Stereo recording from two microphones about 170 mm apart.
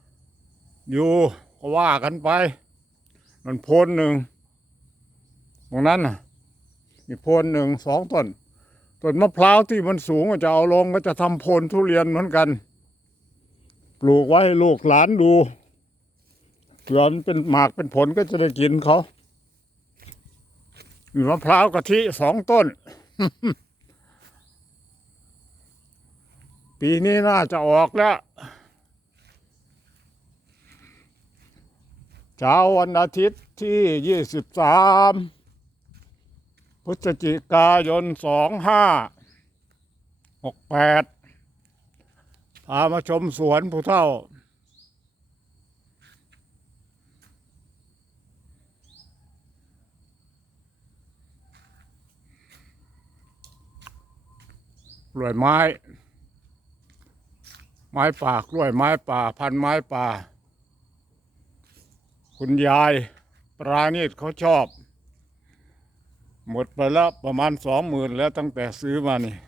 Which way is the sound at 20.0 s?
60° right (ahead or behind).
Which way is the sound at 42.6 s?
10° right (ahead or behind).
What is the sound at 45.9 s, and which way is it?
Cricket, 90° right.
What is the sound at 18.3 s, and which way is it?
Speech, 35° left (ahead or behind).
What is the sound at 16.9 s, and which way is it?
Speech, 35° left (ahead or behind).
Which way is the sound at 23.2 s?
25° left (ahead or behind).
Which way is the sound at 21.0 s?
15° left (ahead or behind).